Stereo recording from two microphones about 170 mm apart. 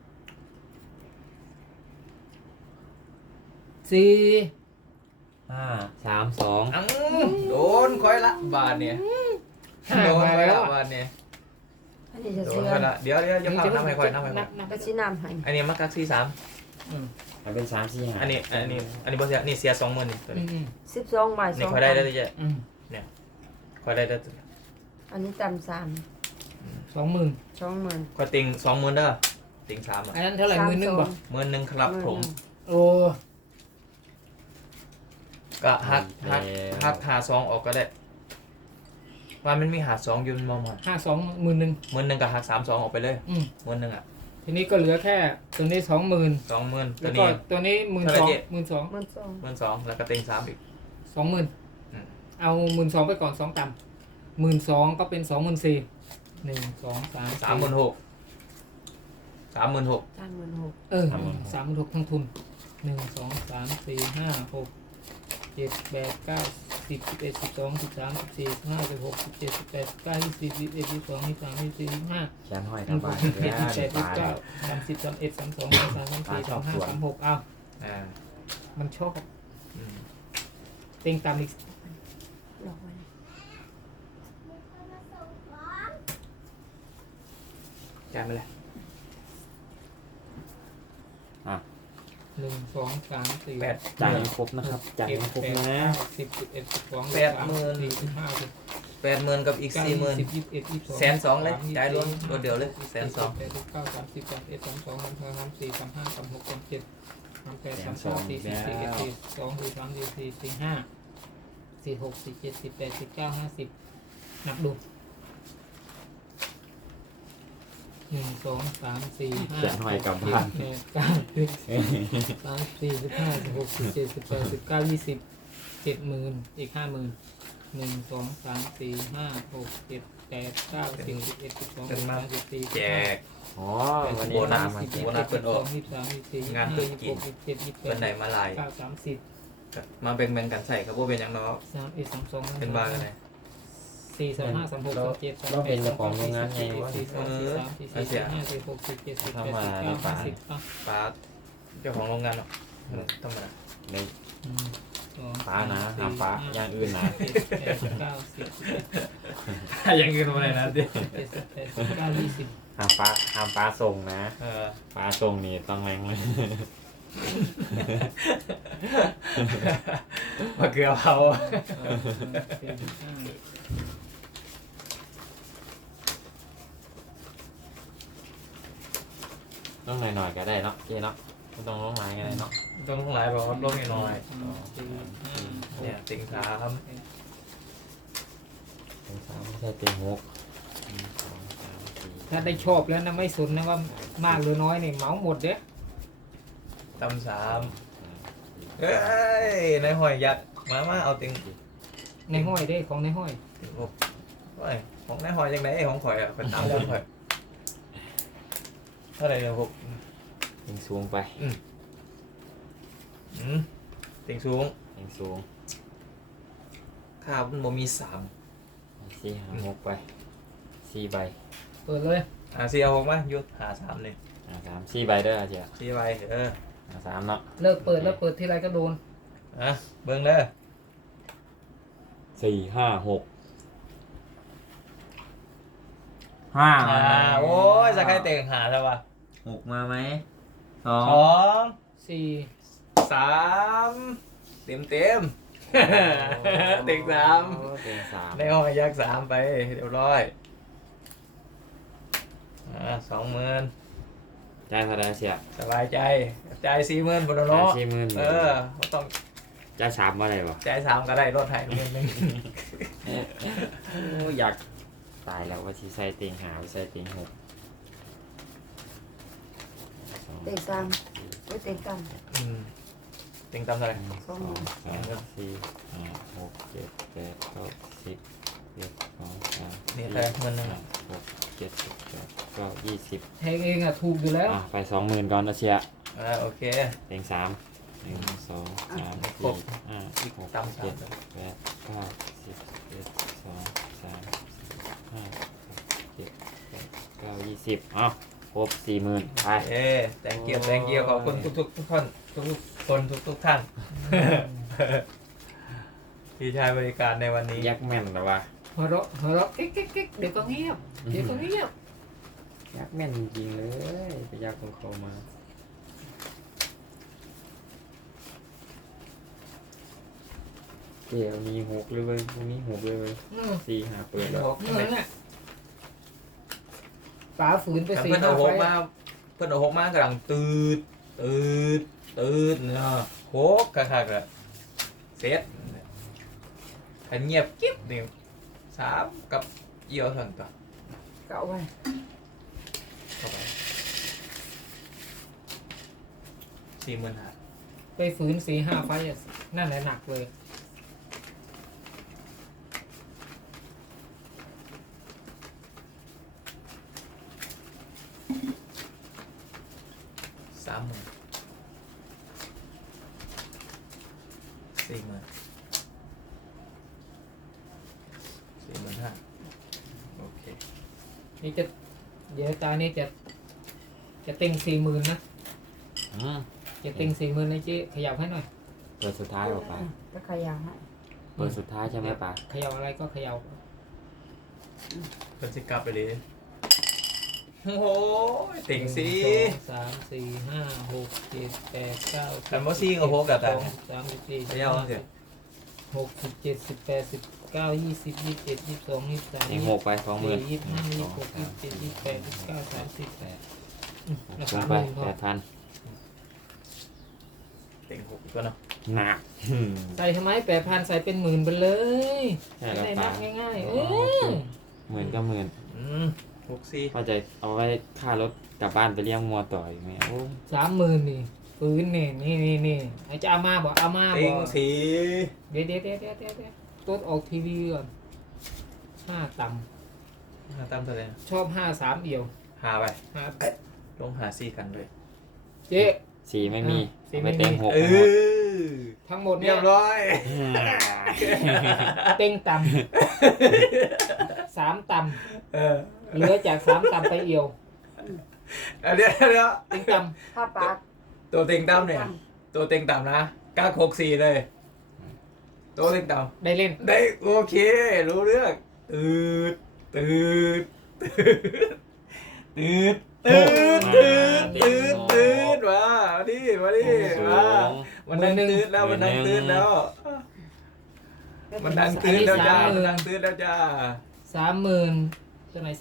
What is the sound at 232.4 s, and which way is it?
Speech, 40° right (ahead or behind).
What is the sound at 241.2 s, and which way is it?
Speech, 50° left (ahead or behind).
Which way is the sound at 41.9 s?
70° left (ahead or behind).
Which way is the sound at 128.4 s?
30° right (ahead or behind).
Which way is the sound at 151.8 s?
60° left (ahead or behind).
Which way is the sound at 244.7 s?
80° left.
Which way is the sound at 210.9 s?
30° right (ahead or behind).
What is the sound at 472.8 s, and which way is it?
Speech, 85° left.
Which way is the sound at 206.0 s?
75° left (ahead or behind).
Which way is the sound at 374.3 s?
40° right (ahead or behind).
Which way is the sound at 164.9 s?
40° right (ahead or behind).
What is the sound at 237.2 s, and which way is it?
Speech, 55° left (ahead or behind).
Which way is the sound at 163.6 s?
15° right (ahead or behind).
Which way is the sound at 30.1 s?
50° right (ahead or behind).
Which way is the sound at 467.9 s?
90° left.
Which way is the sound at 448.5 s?
80° left.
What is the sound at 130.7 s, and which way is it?
Speech, 40° right (ahead or behind).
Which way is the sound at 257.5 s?
60° right (ahead or behind).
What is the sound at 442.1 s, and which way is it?
Speech, 40° right (ahead or behind).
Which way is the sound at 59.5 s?
75° left (ahead or behind).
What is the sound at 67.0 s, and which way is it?
Speech, 30° right (ahead or behind).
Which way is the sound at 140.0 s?
90° left.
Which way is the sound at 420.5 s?
35° right (ahead or behind).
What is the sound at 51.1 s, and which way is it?
Speech, 50° right (ahead or behind).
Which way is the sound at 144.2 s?
40° right (ahead or behind).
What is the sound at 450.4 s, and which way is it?
Speech, 25° left (ahead or behind).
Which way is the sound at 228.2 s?
55° right (ahead or behind).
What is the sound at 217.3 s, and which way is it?
Speech, 80° left.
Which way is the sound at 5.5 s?
35° right (ahead or behind).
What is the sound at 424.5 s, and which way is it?
Speech, 90° left.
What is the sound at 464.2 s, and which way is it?
Speech, 35° right (ahead or behind).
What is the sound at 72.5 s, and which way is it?
Speech, 30° right (ahead or behind).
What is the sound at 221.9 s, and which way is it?
Speech, 55° right (ahead or behind).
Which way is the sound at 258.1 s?
65° left (ahead or behind).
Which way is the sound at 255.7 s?
65° left (ahead or behind).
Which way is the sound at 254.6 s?
45° right (ahead or behind).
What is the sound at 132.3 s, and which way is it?
Speech, 30° right (ahead or behind).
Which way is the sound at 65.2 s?
25° right (ahead or behind).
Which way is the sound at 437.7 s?
80° left.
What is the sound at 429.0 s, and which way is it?
Speech, 35° right (ahead or behind).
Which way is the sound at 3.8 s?
55° right (ahead or behind).